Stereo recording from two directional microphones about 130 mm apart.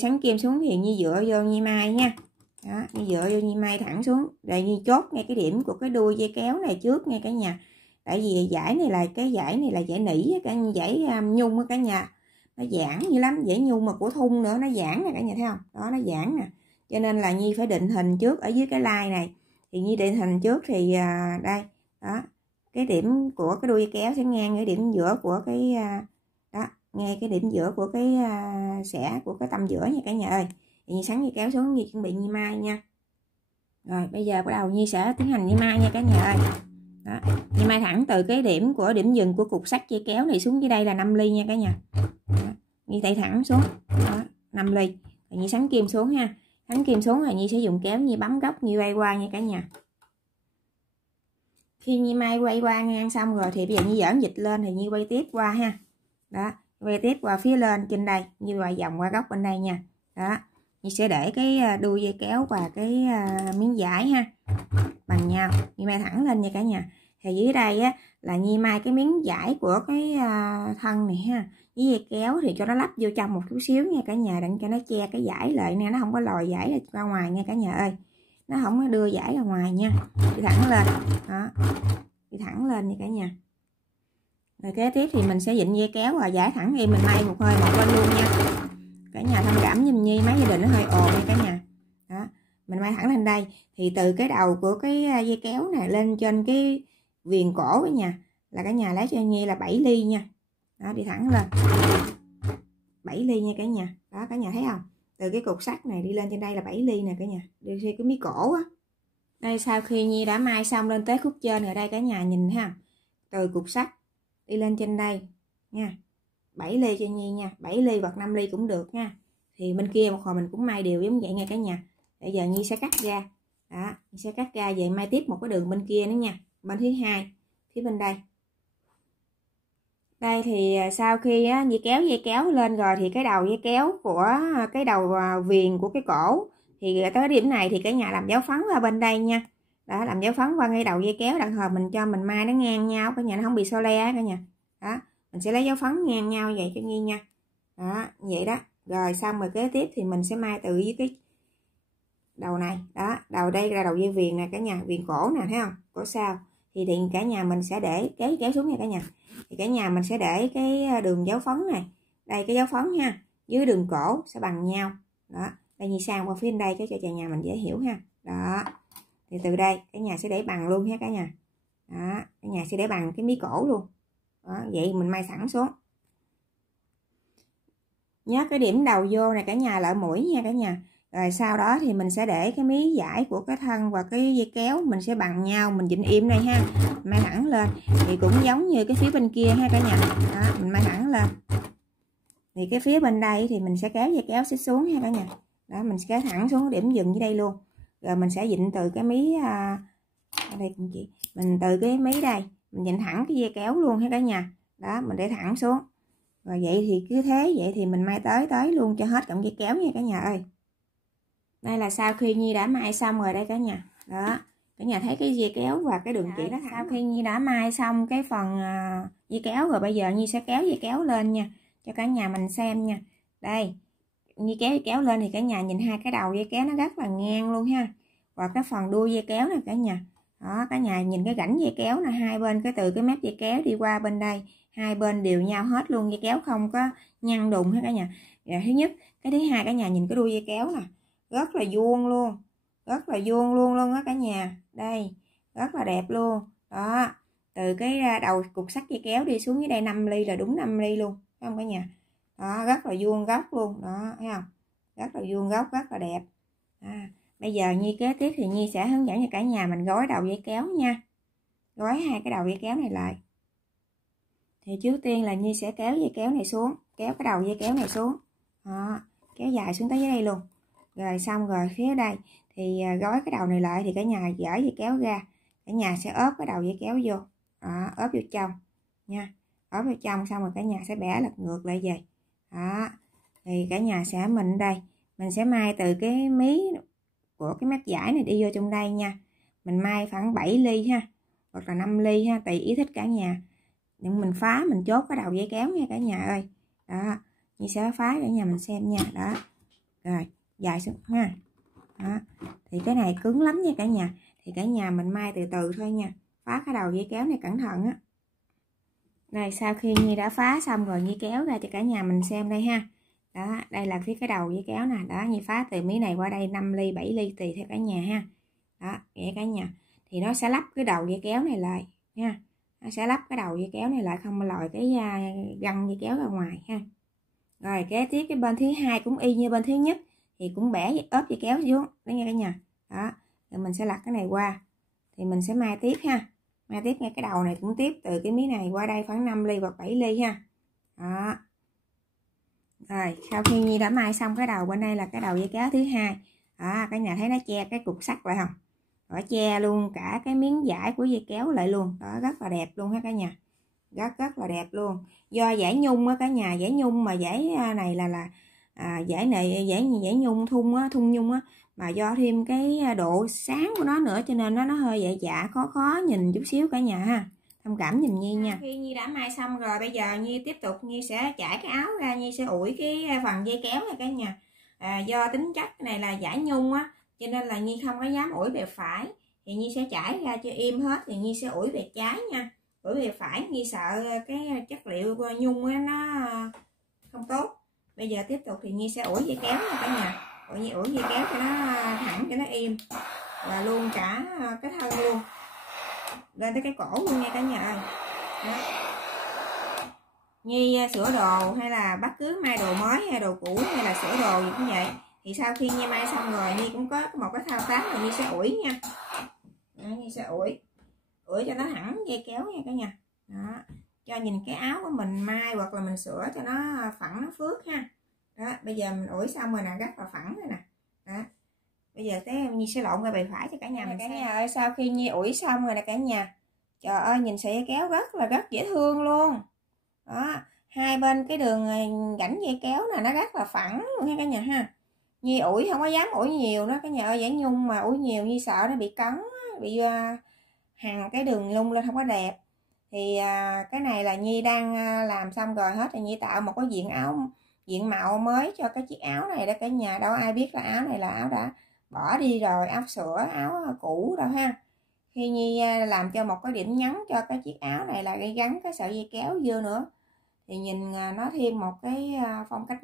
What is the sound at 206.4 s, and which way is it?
Speech, 20° right (ahead or behind).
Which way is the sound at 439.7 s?
40° right (ahead or behind).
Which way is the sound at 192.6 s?
30° right (ahead or behind).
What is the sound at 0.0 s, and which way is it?
A woman's voice, 35° right (ahead or behind).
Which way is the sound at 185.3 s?
40° right (ahead or behind).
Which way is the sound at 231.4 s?
10° right (ahead or behind).